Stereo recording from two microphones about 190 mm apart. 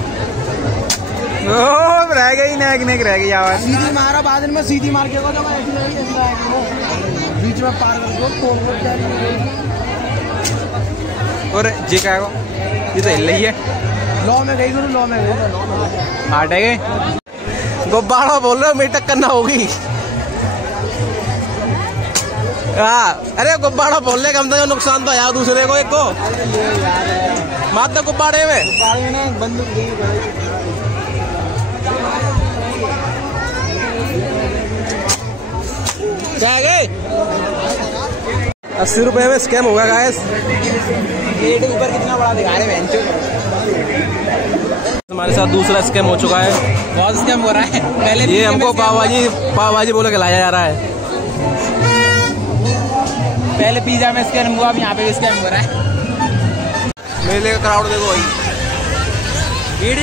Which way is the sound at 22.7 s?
15° right (ahead or behind).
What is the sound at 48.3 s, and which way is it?
A man's voice, centre (ahead or behind).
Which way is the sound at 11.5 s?
5° right (ahead or behind).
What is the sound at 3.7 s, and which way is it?
Speech, 60° left (ahead or behind).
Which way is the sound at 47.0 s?
55° right (ahead or behind).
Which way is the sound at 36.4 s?
35° right (ahead or behind).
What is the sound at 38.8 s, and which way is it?
Speech, 15° right (ahead or behind).